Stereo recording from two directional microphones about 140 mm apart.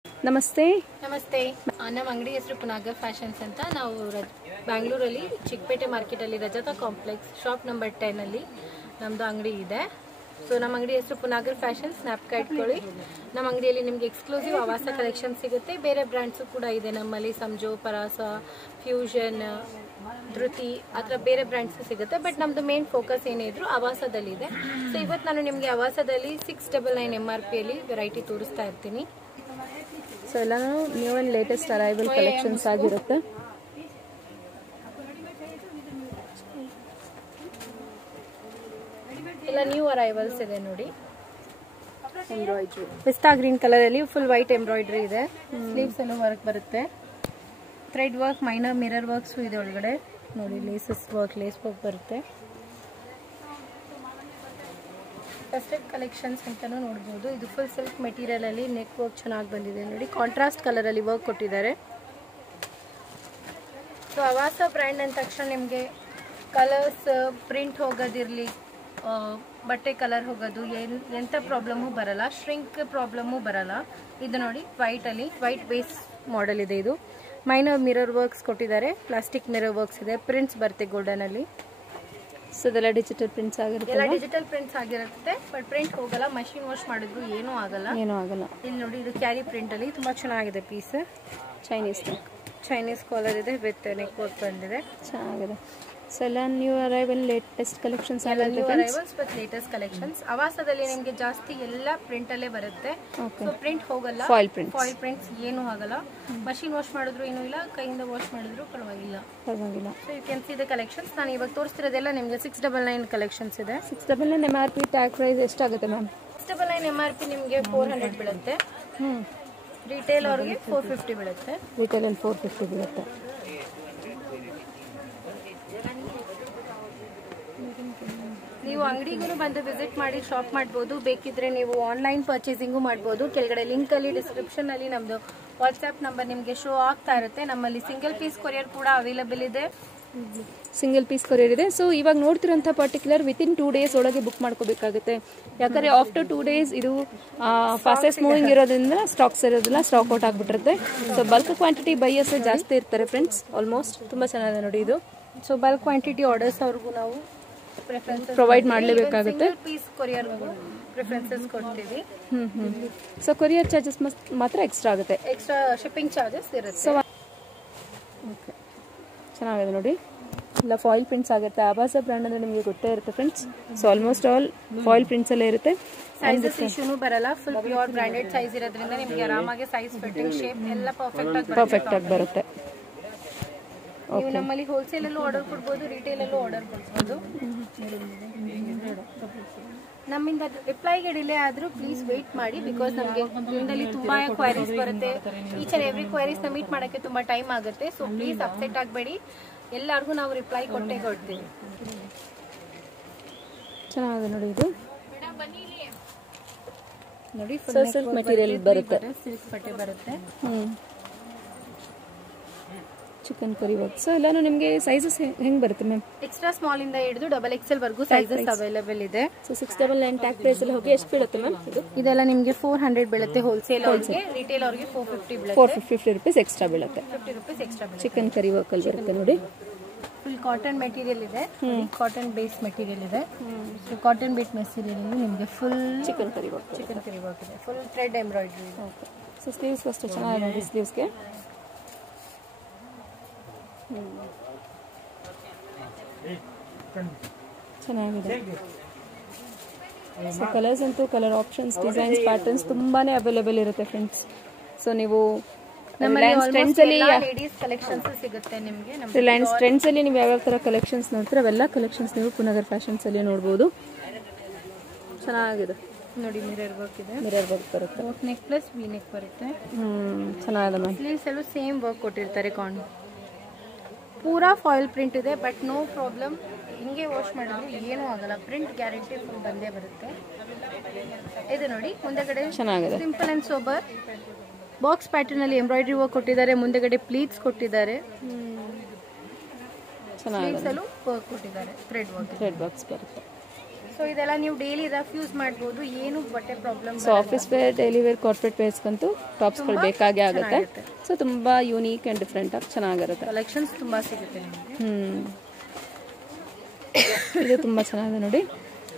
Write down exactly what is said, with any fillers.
ನಮಸ್ತೆ ನಮಸ್ತೆ ನಮ್ಮ ಅಂಗಡಿ ಹೆಸರು ಪುನಾಗರ್ ಫ್ಯಾಷನ್ಸ್ ಅಂತ. ನಾವು ಬ್ಯಾಂಗ್ಳೂರಲ್ಲಿ ಚಿಕ್ಕಪೇಟೆ ಮಾರ್ಕೆಟಲ್ಲಿ Rajata complex shop number ten ಅಲ್ಲಿ ನಮ್ಮದು ಅಂಗಡಿ ಇದೆ. ಸೊ ನಮ್ಮ ಅಂಗಡಿ ಹೆಸರು ಪುನಾಗರ್ ಫ್ಯಾಷನ್ಸ್, ಸ್ನ್ಯಾಪ್ ಇಟ್ಕೊಳ್ಳಿ. ನಮ್ಮ ಅಂಗಡಿಯಲ್ಲಿ ನಿಮಗೆ ಎಕ್ಸ್ಕ್ಲೂಸಿವ್ ಆವಾಸ ಕಲೆಕ್ಷನ್ ಸಿಗುತ್ತೆ. ಬೇರೆ ಬ್ರ್ಯಾಂಡ್ಸು ಕೂಡ ಇದೆ ನಮ್ಮಲ್ಲಿ, ಸಂಜೋ, ಪರಾಸ, ಫ್ಯೂಷನ್, ಧೃತಿ, ಆ ಥರ ಬೇರೆ ಬ್ರ್ಯಾಂಡ್ಸು ಸಿಗುತ್ತೆ. ಬಟ್ ನಮ್ಮದು ಮೇನ್ ಫೋಕಸ್ ಏನೇ ಇದ್ರು ಆವಾಸದಲ್ಲಿದೆ. ಸೊ ಇವತ್ತು ನಾನು ನಿಮಗೆ ಆವಾಸದಲ್ಲಿ six double nine M R ಪಿಯಲ್ಲಿ ವೆರೈಟಿ ತೋರಿಸ್ತಾ ಇರ್ತೀನಿ. ಸೊ ಎಲ್ಲಾನು new and latest arrival collections ಆಗಿರುತ್ತೆ. ಎಲ್ಲ ನ್ಯೂ ಅರೈವಲ್ಸ್ ಇದೆ ನೋಡಿ. ಎಂಬ್ರಾಯ್ಡ್ರಿ ಪಿಸ್ತಾ ಗ್ರೀನ್ ಕಲರ್ ಅಲ್ಲಿ ಫುಲ್ ವೈಟ್ ಎಂಬ್ರಾಯ್ಡ್ರಿ ಇದೆ. ಸ್ಲೀವ್ಸ್ ಎಲ್ಲ ವರ್ಕ್ ಬರುತ್ತೆ. Thread work, minor mirror works ಇದೆ ಒಳಗಡೆ ನೋಡಿ. ಲೇಸಸ್ ವರ್ಕ್, ಲೇಸ್ ವರ್ಕ್ ಬರುತ್ತೆ. ಫೆಸ್ಟಿವ್ ಕಲೆಕ್ಷನ್ಸ್ ಅಂತಾನು ನೋಡ್ಬೋದು. ಇದು ಫುಲ್ ಸಿಲ್ಕ್ ಮೆಟೀರಿಯಲ್ ಅಲ್ಲಿ ನೆಕ್ ವರ್ಕ್ ಚೆನ್ನಾಗಿ ಬಂದಿದೆ ನೋಡಿ. ಕಾಂಟ್ರಾಸ್ಟ್ ಕಲರ್ ಅಲ್ಲಿ ವರ್ಕ್ ಕೊಟ್ಟಿದ್ದಾರೆ. ಸೊ ಆವಾಸ ಬ್ರ್ಯಾಂಡ್ ಅಂದ ತಕ್ಷಣ ನಿಮಗೆ ಕಲರ್ಸ್ ಪ್ರಿಂಟ್ ಹೋಗೋದಿರಲಿ, ಬಟ್ಟೆ ಕಲರ್ ಹೋಗೋದು ಏನು ಎಂಥ ಪ್ರಾಬ್ಲಮ್ಮು ಬರಲ್ಲ, ಶ್ರಿಂಕ್ ಪ್ರಾಬ್ಲಮ್ಮು ಬರಲ್ಲ. ಇದು ನೋಡಿ ವೈಟಲ್ಲಿ ವೈಟ್ ಬೇಸ್ ಮಾಡೆಲ್ ಇದೆ. ಇದು ಮೈನರ್ ಮಿರರ್ ವರ್ಕ್ಸ್ ಕೊಟ್ಟಿದ್ದಾರೆ. ಪ್ಲಾಸ್ಟಿಕ್ ಮಿರರ್ ವರ್ಕ್ಸ್ ಇದೆ. ಪ್ರಿಂಟ್ಸ್ ಬರುತ್ತೆ ಗೋಲ್ಡನಲ್ಲಿ. ಸೊ ಇದೆಲ್ಲ ಡಿಜಿಟಲ್ ಪ್ರಿಂಟ್ಸ್ ಆಗಿರುತ್ತೆ. ಎಲ್ಲ ಡಿಜಿಟಲ್ ಪ್ರಿಂಟ್ಸ್ ಆಗಿರುತ್ತೆ. ಬಟ್ ಪ್ರಿಂಟ್ ಹೋಗಲ್ಲ, ಮಷಿನ್ ವಾಶ್ ಮಾಡಿದ್ರು ಏನೂ ಆಗಲ್ಲ ಏನೂ ಆಗಲ್ಲ ಇಲ್ಲಿ ನೋಡಿ. ಇದು ಕ್ಯಾರಿ ಪ್ರಿಂಟ್ ಅಲ್ಲಿ ತುಂಬಾ ಚೆನ್ನಾಗಿದೆ ಪೀಸ್. ಚೈನೀಸ್ ಚೈನೀಸ್ ಕಾಲರ್ ಇದೆ ವಿತ್ ನೆಕ್ ವರ್ಕ್ ಬಂದಿದೆ, ಚೆನ್ನಾಗಿದೆ. ಸೊ ಎಲ್ಲ ನ್ಯೂ ಅರೈವಲ್ ಲೇಟೆಸ್ಟ್ ಕಲೆಕ್ಷನ್ಸ್ ಎಲ್ಲ new arrivals with latest collections. ಆವಾಸದಲ್ಲಿ ನಿಮಗೆ ಜಾಸ್ತಿ ಎಲ್ಲ ಪ್ರಿಂಟ್ ಅಲ್ಲೇ ಬರುತ್ತೆ. ಸೊ ಪ್ರಿಂಟ್ ಹೋಗಲ್ಲ, ಫಾಯಿಲ್ ಪ್ರಿಂಟ್ ಫಾಯಿಲ್ ಪ್ರಿಂಟ್ಸ್ ಏನೂ ಆಗಲ್ಲ. ಮಷಿನ್ ವಾಶ್ ಮಾಡಿದ್ರು ಏನೂ ಇಲ್ಲ, ಕೈಯಿಂದ ವಾಶ್ ಮಾಡಿದ್ರು ಪರವಾಗಿಲ್ಲ ಪರವಾಗಿಲ್ಲ so you can see the collections. ನಾನು ಇವಾಗ ತೋರಿಸ್ತಿರೋದೆಲ್ಲ ನಿಮಗೆ ಸಿಕ್ಸ್ ಡಬಲ್ ನೈನ್ ಕಲೆಕ್ಷನ್ಸ್ ಇದೆ. Six double nine M R P tag price ಎಷ್ಟಾಗುತ್ತೆ ma'am? Six double nine M R P ನಿಮಗೆ ಫೋರ್ ಹಂಡ್ರೆಡ್ ಬೀಳುತ್ತೆ. ಹ್ಞೂ ರಿಟೇಲ್ ಅವ್ರಿಗೆ ಫೋರ್ ಫಿಫ್ಟಿ ಬೀಳುತ್ತೆ. ರಿಟೇಲಲ್ಲಿ ಫೋರ್ ಫಿಫ್ಟಿ ಬೀಳುತ್ತೆ. ನೀವು ಅಂಗಡಿಗೂ ಬಂದು ವಿಸಿಟ್ ಮಾಡಿ ಶಾಪ್ ಮಾಡ್ಬೋದು. ಬೇಕಿದ್ರೆ ನೀವು ಆನ್ಲೈನ್ ಪರ್ಚೇಸಿಂಗು ಮಾಡ್ಬೋದು. ಕೆಳಗಡೆ ಲಿಂಕಲ್ಲಿ ಡಿಸ್ಕ್ರಿಪ್ಷನಲ್ಲಿ ನಮ್ಮದು ವಾಟ್ಸ್ಆ್ಯಪ್ ನಂಬರ್ ನಿಮಗೆ ಶೋ ಆಗ್ತಾ ಇರುತ್ತೆ. ನಮ್ಮಲ್ಲಿ ಸಿಂಗಲ್ ಪೀಸ್ ಕೊರಿಯರ್ ಕೂಡ ಅವೈಲಬಲ್ ಇದೆ. ಸಿಂಗಲ್ ಪೀಸ್ ಕೊರಿಯರ್ ಇದೆ. ಸೊ ಇವಾಗ ನೋಡ್ತಿರೋಂಥ ಪರ್ಟಿಕ್ಯುಲರ್ ವಿತಿನ್ ಟೂ ಡೇಸ್ ಒಳಗೆ ಬುಕ್ ಮಾಡ್ಕೋಬೇಕಾಗುತ್ತೆ. ಯಾಕಂದರೆ ಆಫ್ಟರ್ ಟೂ ಡೇಸ್ ಇದು ಫಾಸ್ಟೆಸ್ಟ್ ಮೂವಿಂಗ್ ಇರೋದ್ರಿಂದ ಸ್ಟಾಕ್ಸ್ ಇರೋದಿಲ್ಲ, stock out ಆಗಿಬಿಟ್ಟಿರುತ್ತೆ. So bulk quantity buyers ಜಾಸ್ತಿ ಇರ್ತಾರೆ ಫ್ರೆಂಡ್ಸ್. ಆಲ್ಮೋಸ್ಟ್ ತುಂಬ ಚೆನ್ನಾಗಿದೆ ನೋಡಿ ಇದು. ಸೊ ಬಲ್ಕ್ ಕ್ವಾಂಟಿಟಿ ಆರ್ಡರ್ಸ್ ಅವ್ರಿಗೂ ನಾವು ಪ್ರೊವೈಡ್ ಮಾಡಲೇಬೇಕಾಗುತ್ತೆ. ಪೀಸ್ ಕೊರಿಯರ್ ಪ್ರಿಫರೆನ್ಸಸ್ ಕೊಡ್ತೀವಿ. ಹ್ಮ್ ಹ್ಮ್ ಸೊ ಕೊರಿಯರ್ ಚಾರ್ಜಸ್ ಮಾತ್ರ ಎಕ್ಸ್ಟ್ರಾ ಆಗುತ್ತೆ. ಎಕ್ಸ್ಟ್ರಾ ಶಿಪ್ಪಿಂಗ್ ಚಾರ್ಜಸ್ ಇರುತ್ತೆ. ಸೊ ಓಕೆ ಚೆನ್ನಾಗಿದೆ ನೋಡಿ, ಎಲ್ಲ ಫಾಯಿಲ್ ಪ್ರಿಂಟ್ಸ್ ಆಗಿರುತ್ತೆ. ಆಭಾಸ ಬ್ರ್ಯಾಂಡ್ ಅಂದರೆ ನಿಮಗೆ ಗೊತ್ತೇ ಇರುತ್ತೆ friends. So almost all foil prints ಎಲ್ಲ ಇರುತ್ತೆ. ಸೈಜಸ್ ಇಶ್ಯೂನು ಬರಲ್ಲ, ಫುಲ್ ಪ್ಯೂರ್ ಬ್ರಾಂಡೆಡ್ ಸೈಜ್ ಇರೋದ್ರಿಂದ ನಿಮಗೆ ಆರಾಮಾಗಿ ಸೈಜ್ ಫಿಟ್ಟಿಂಗ್ ಶೇಪ್ ಎಲ್ಲ ಪರ್ಫೆಕ್ಟ್ ಆಗಿ ಪರ್ಫೆಕ್ಟ್ ಆಗಿ ಬರುತ್ತೆ. ನೀವು ನಮ್ಮಲ್ಲಿ ಹೋಲ್ಸೇಲ್ ಅಲ್ಲೂ ಆರ್ಡರ್ ಕೊಡ್ಬೋದು, ರಿಟೇಲ್ ಅಲ್ಲೂ ಆರ್ಡರ್ ಕೊಡ್ಬೋದು. ನಮ್ಮಿಂದ ರಿಪ್ಲೈಗೆ ಡಿಲೇ ಆದರೂ ಪ್ಲೀಸ್ ವೇಟ್ ಮಾಡಿ, ಬಿಕಾಸ್ ನಮಗೆ ದಿನದಲ್ಲಿ ತುಂಬಾ ಕ್ವೈರೀಸ್ ಬರುತ್ತೆ. ಈಚ್ ಅಂಡ್ ಎವ್ರಿ ಕ್ವೈರೀಸ್ನ ಮೀಟ್ ಮಾಡೋಕ್ಕೆ ತುಂಬ ಟೈಮ್ ಆಗುತ್ತೆ. ಸೊ ಪ್ಲೀಸ್ ಅಪ್ಸೆಟ್ ಆಗಬೇಡಿ, ಎಲ್ಲರಿಗೂ ನಾವು ರಿಪ್ಲೈ ಕೊಟ್ಟೇ ಕೊಡ್ತೀವಿ. ಚೆನ್ನಾಗಿದೆ ನೋಡಿ, ಇದು ನೋಡಿ ಸಿಲ್ಕ್ ಮೆಟೀರಿಯಲ್ ಬರುತ್ತೆ, ಸಿಲ್ಕ್ ಪಟ್ಟೆ ಬರುತ್ತೆ. ಹ್ಮ್ ಚಿಕನ್ ಕರಿ ವರ್ಕ್. ಸೊ ಎಲ್ಲಾನು ನಿಮಗೆ ಸೈಜಸ್ ಹೆಂಗ್ ಬರುತ್ತೆ ಮ್ಯಾಮ್? ಎಕ್ಸ್ಟ್ರಾ ಸ್ಮಾಲ್ ಇಂದ ಹಿಡಿದು ಡಬಲ್ ಎಕ್ಸೆಲ್ ವರೆಗೂ ಸೈಜಸ್ ಅವೈಲೇಬಲ್ ಇದೆ. So six double nine tag price ಅಲ್ಲಿ ಹೋಗಿ ಎಷ್ಟು ಬೀಳುತ್ತೆ ಮ್ಯಾಮ್? ಇದು ಇದೆಲ್ಲ ನಿಮಗೆ ಫೋರ್ ಹಂಡ್ರೆಡ್ ಬೀಳುತ್ತೆ ಹೋಲ್ಸೇಲ್ ಅವರಿಗೆ, ರಿಟೇಲ್ ಅವರಿಗೆ ಫೋರ್ ಫಿಫ್ಟಿ ಬೀಳುತ್ತೆ. ಫೋರ್ ಫಿಫ್ಟಿ ರುಪೀಸ್ ಎಕ್ಸ್ಟ್ರಾ ಬೀಳುತ್ತೆ. ಫಿಫ್ಟಿ ರುಪೀಸ್ ಎಕ್ಸ್ಟ್ರಾ ಬೀಳುತ್ತೆ. ಚಿಕನ್ ಕರಿ ವರ್ಕ್ ಅಲ್ಲಿ ಬರುತ್ತೆ ನೋಡಿ. ಫುಲ್ ಕಾಟನ್ ಮೆಟೀರಿಯಲ್ ಇದೆ, ಕಾಟನ್ ಬೇಸ್ ಮೆಟೀರಿಯಲ್ ಇದೆ. ಸೊ ಕಾಟನ್ ಬೇಸ್ ಮೆಟೀರಿಯಲ್ ನಿಮಗೆ full chicken curry work chicken curry work ಇದೆ, ಫುಲ್ ಥ್ರೆಡ್ ಎಂಬ್ರಾಯ್ಡರಿ ಇದೆ. ಓಕೆ. ಸೊ ಸ್ಲೀವ್ಸ್ ಅಷ್ಟೇ ಚೆನ್ನಾಗಿದೆ ನೋಡಿ. ಸ್ಲೀವ್ಸ್ಗೆ ಚೆನ್ನಾಗಿದೆ. ಸೊ ಕಲರ್ಸ್ ಅಂತೂ ಕಲರ್ ಆಪ್ಷನ್ಸ್, ಡಿಸೈನ್ಸ್, ಪ್ಯಾಟರ್ನ್ಸ್ ತುಂಬಾನೇ ಅವೈಲೇಬಲ್ ಇರುತ್ತೆ ಫ್ರೆಂಡ್ಸ್. ಸೊ ನೀವು ರಿಲಯನ್ಸ್ ಅಲ್ಲಿ ಕಲೆಕ್ಷನ್ಸ್ ಸಿಗುತ್ತೆ ನಿಮಗೆ. ರಿಲಯನ್ಸ್ ಟ್ರೆಂಡ್ಸ್ ಅಲ್ಲಿ ನೀವು ಯಾವ್ಯಾವ ತರ ಕಲೆಕ್ಷನ್ಸ್ ನೋಡ್ತೀರ ಅವೆಲ್ಲ ಕಲೆಕ್ಷನ್ಸ್ ನೀವು ಪುನಗರ್ ಫ್ಯಾಷನ್ಸ್ ಅಲ್ಲಿ ನೋಡಬಹುದು. ಚೆನ್ನಾಗಿದೆ ನೋಡಿ, ಮಿರರ್ ವರ್ಕ್ ಇದೆ, ಮಿರರ್ ವರ್ಕ್ ಬರುತ್ತೆ. ನೆಕ್ ಪ್ಲಸ್ ವಿ ನೆಕ್ ಬರುತ್ತೆ. ಹ್ಮ್ ಚೆನ್ನಾಗಿದೆ ಮ್ಯಾಮ್. ಸ್ಲೀವ್ಸ್ ಎಲ್ಲೂ ಸೇಮ್ ವರ್ಕ್ ಕೊಟ್ಟಿರ್ತಾರೆ. ಕಾನ್ ಪೂರಾ ಫಾಯಿಲ್ ಪ್ರಿಂಟ್ ಇದೆ, ಬಟ್ ನೋ ಪ್ರಾಬ್ಲಮ್, ಹಿಂಗೆ ವಾಶ್ ಮಾಡಿದ್ರೆ ಏನೂ ಆಗಲ್ಲ. ಪ್ರಿಂಟ್ ಗ್ಯಾರಂಟಿ ಫುಲ್ ಬಂದೇ ಬರುತ್ತೆ. ಇದು ನೋಡಿ ಮುಂದೆಗಡೆ ಚೆನ್ನಾಗಿದೆ, simple and sober box pattern ಅಲ್ಲಿ ಎಂಬ್ರಾಯ್ಡರಿ ವರ್ಕ್ ಕೊಟ್ಟಿದ್ದಾರೆ. ಮುಂದೆಗಡೆ ಪ್ಲೀಟ್ಸ್ ಕೊಟ್ಟಿದ್ದಾರೆ. ಚೆನ್ನಾಗಿದೆ, ವರ್ಕ್ ಕೊಟ್ಟಿದ್ದಾರೆ, ಥ್ರೆಡ್ ವರ್ಕ್, ಥ್ರೆಡ್ ಬಾಕ್ಸ್ ಬರುತ್ತೆ. ಸೊ ಇದೆಲ್ಲ ನೀವು ಡೈಲಿ ರಫ್ ಯೂಸ್ ಮಾಡಬಹುದು, ಏನು ಬಟ್ಟೆ problem. So office wear, daily wear, corporate ವೇರ್ಸ್ಗಂತೂ ಟಾಪ್ಸ್ಗಳು ಬೇಕಾಗೇ ಆಗುತ್ತೆ. ಸೊ ತುಂಬಾ ಯೂನಿಕ್ ಅಂಡ್ ಡಿಫ್ರೆಂಟ್ ಆಗಿ ಚೆನ್ನಾಗಿರುತ್ತೆ. ಕಲೆಕ್ಷನ್ಸ್ ತುಂಬಾ ಸಿಗುತ್ತೆ ನಿಮಗೆ. ಹ್ಮ್ ಇದು ತುಂಬಾ ಚೆನ್ನಾಗಿದೆ ನೋಡಿ.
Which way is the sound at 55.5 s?
5° right (ahead or behind).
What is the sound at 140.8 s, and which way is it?
A woman's voice, 5° right (ahead or behind).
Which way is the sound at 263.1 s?
40° right (ahead or behind).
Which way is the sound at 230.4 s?
20° right (ahead or behind).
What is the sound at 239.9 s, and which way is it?
A woman's voice, 40° right (ahead or behind).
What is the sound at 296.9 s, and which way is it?
Speech, centre (ahead or behind).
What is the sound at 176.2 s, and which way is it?
A woman's voice, 15° right (ahead or behind).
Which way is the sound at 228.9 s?
50° right (ahead or behind).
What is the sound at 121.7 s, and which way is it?
Speech, 25° right (ahead or behind).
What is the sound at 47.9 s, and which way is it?
Speech, 5° right (ahead or behind).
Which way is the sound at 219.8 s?
50° right (ahead or behind).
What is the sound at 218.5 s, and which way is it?
A woman's voice, 10° right (ahead or behind).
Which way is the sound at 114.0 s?
20° right (ahead or behind).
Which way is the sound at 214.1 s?
45° right (ahead or behind).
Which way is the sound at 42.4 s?
15° right (ahead or behind).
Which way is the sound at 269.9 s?
25° right (ahead or behind).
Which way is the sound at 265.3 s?
30° right (ahead or behind).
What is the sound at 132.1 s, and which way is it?
A woman's voice, 25° right (ahead or behind).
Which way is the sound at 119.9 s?
15° right (ahead or behind).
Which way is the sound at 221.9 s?
25° right (ahead or behind).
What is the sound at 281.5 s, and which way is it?
A woman's voice, centre (ahead or behind).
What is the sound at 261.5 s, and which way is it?
Speech, 30° right (ahead or behind).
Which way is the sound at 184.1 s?
5° right (ahead or behind).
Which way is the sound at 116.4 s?
10° right (ahead or behind).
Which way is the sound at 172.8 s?
15° right (ahead or behind).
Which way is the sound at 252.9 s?
15° right (ahead or behind).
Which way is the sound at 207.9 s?
40° right (ahead or behind).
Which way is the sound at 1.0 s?
Centre (ahead or behind).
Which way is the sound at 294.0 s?
10° right (ahead or behind).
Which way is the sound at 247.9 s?
55° right (ahead or behind).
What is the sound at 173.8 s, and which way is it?
A woman's voice, 15° left (ahead or behind).